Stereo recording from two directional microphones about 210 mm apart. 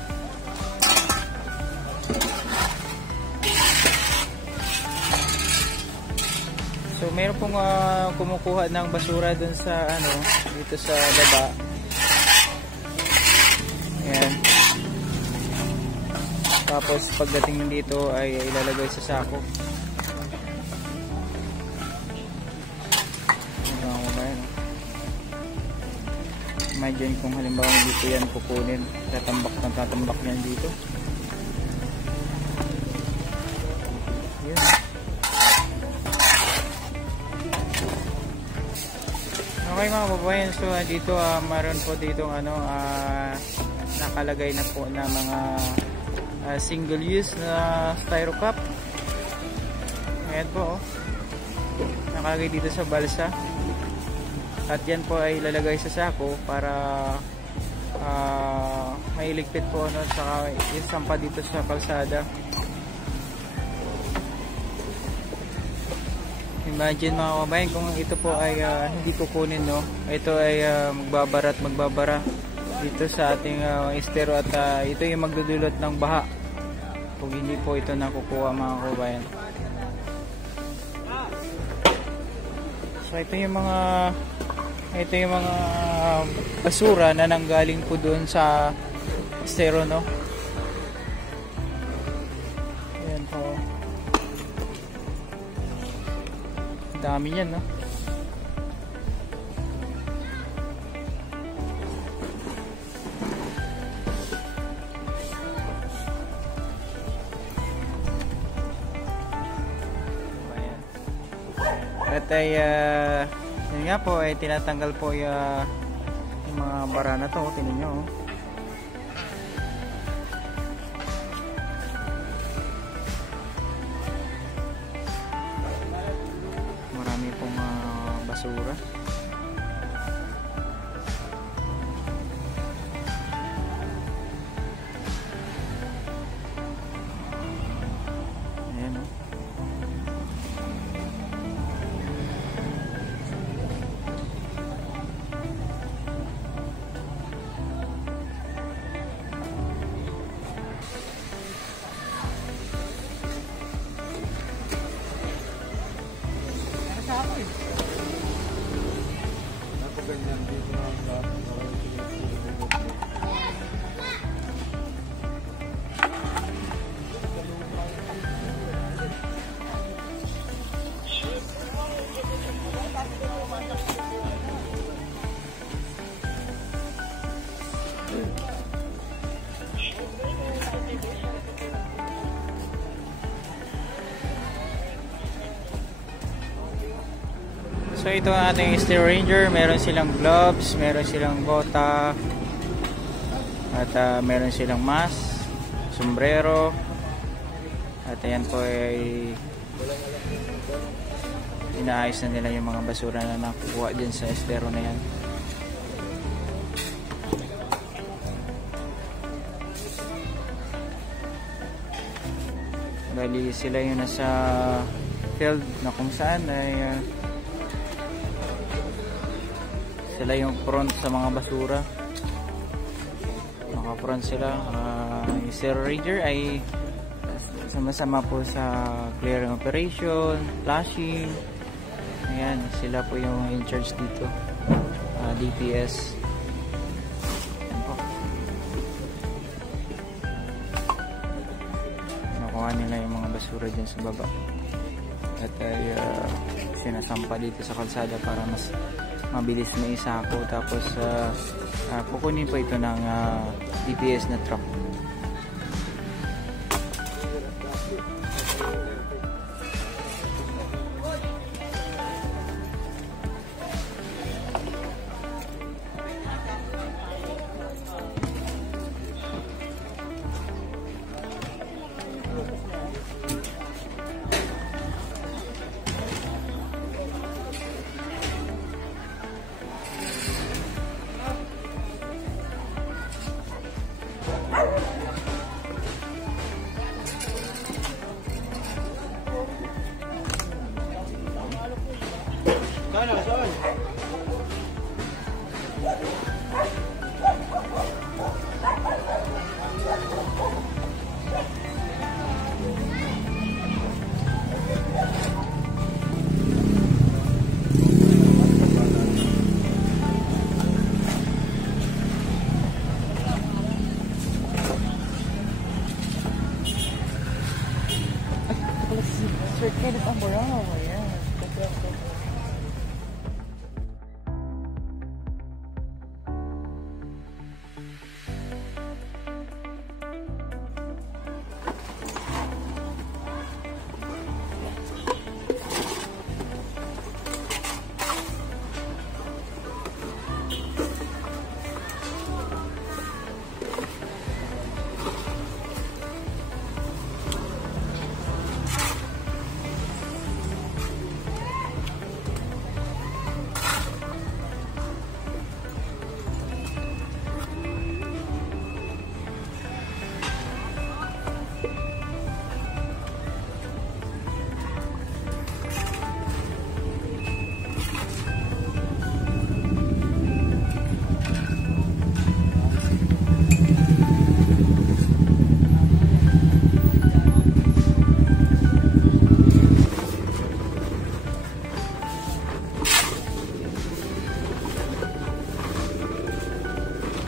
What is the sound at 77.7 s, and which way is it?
Speech, 5° left (ahead or behind).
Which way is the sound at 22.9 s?
25° right (ahead or behind).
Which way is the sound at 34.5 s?
15° right (ahead or behind).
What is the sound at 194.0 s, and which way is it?
Speech, centre (ahead or behind).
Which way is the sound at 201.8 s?
Centre (ahead or behind).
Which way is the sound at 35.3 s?
15° right (ahead or behind).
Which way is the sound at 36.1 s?
15° right (ahead or behind).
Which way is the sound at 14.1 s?
40° right (ahead or behind).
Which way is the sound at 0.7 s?
15° right (ahead or behind).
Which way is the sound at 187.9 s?
Centre (ahead or behind).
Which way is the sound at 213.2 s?
Centre (ahead or behind).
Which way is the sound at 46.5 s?
5° right (ahead or behind).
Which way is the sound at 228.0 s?
15° left (ahead or behind).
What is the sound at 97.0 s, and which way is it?
Speech, centre (ahead or behind).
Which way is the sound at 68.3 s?
10° left (ahead or behind).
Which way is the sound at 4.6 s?
30° right (ahead or behind).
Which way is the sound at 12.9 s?
45° right (ahead or behind).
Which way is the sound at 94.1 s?
20° right (ahead or behind).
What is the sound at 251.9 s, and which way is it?
Speech, 5° left (ahead or behind).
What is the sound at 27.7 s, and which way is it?
Speech, 40° right (ahead or behind).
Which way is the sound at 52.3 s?
5° right (ahead or behind).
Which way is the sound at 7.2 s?
5° left (ahead or behind).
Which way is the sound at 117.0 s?
10° right (ahead or behind).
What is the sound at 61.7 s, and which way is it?
Speech, 5° right (ahead or behind).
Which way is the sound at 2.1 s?
20° right (ahead or behind).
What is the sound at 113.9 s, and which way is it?
Speech, centre (ahead or behind).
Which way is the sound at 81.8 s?
30° right (ahead or behind).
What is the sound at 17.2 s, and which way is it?
Speech, 10° left (ahead or behind).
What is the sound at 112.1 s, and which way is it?
Music, centre (ahead or behind).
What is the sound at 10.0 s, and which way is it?
Filing, 45° right (ahead or behind).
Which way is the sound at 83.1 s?
10° right (ahead or behind).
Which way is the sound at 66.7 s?
Centre (ahead or behind).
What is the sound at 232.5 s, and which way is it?
Speech, 5° left (ahead or behind).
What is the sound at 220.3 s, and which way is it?
Speech, 5° left (ahead or behind).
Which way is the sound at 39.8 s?
Centre (ahead or behind).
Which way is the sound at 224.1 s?
Centre (ahead or behind).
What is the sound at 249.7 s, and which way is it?
Speech, centre (ahead or behind).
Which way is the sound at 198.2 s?
Centre (ahead or behind).